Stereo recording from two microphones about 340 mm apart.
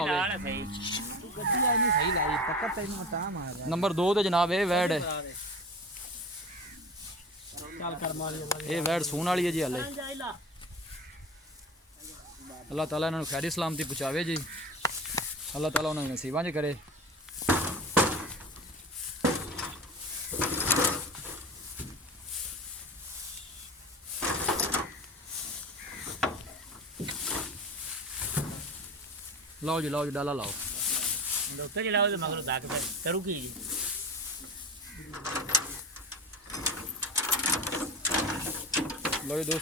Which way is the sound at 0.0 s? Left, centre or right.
Centre.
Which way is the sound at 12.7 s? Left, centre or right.
Centre.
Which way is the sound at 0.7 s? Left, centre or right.
Centre.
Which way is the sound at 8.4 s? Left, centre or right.
Centre.